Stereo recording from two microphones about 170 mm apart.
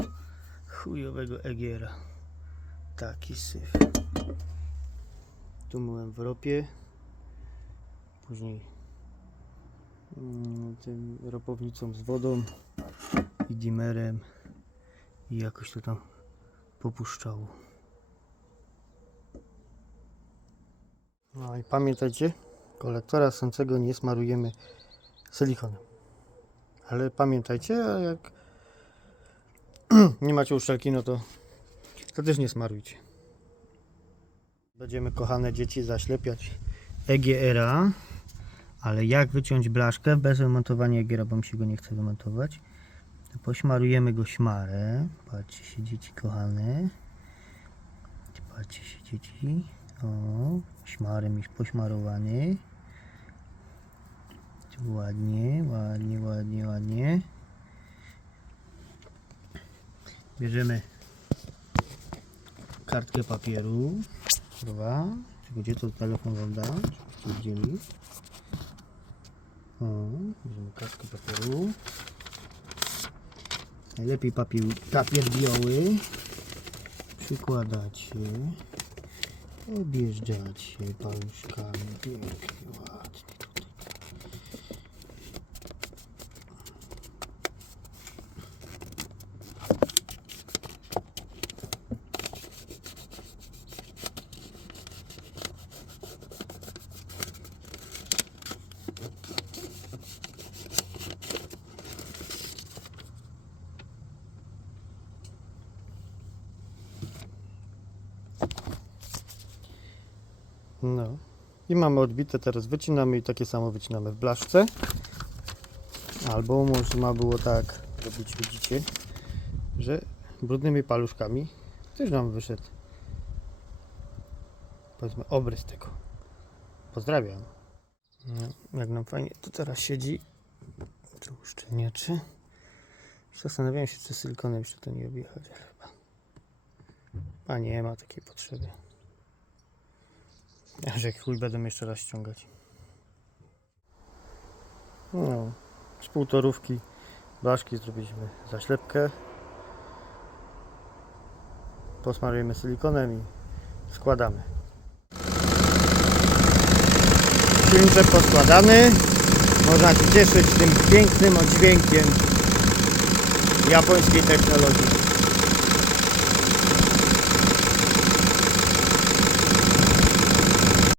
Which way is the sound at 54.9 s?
10° right (ahead or behind).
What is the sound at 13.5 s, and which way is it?
Speech, 5° left (ahead or behind).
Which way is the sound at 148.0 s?
10° left (ahead or behind).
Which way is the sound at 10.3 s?
15° left (ahead or behind).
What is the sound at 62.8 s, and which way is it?
Speech, 30° left (ahead or behind).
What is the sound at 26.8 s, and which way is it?
Speech, centre (ahead or behind).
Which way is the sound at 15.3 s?
Centre (ahead or behind).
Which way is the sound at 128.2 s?
10° left (ahead or behind).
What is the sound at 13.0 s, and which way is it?
Filing, 15° right (ahead or behind).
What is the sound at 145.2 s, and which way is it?
Speech, 10° left (ahead or behind).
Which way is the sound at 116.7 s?
5° left (ahead or behind).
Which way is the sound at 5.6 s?
10° left (ahead or behind).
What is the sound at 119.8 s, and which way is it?
Speech, 5° left (ahead or behind).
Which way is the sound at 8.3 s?
20° left (ahead or behind).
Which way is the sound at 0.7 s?
5° left (ahead or behind).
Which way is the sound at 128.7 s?
15° left (ahead or behind).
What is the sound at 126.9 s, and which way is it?
Speech, 10° left (ahead or behind).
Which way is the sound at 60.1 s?
15° right (ahead or behind).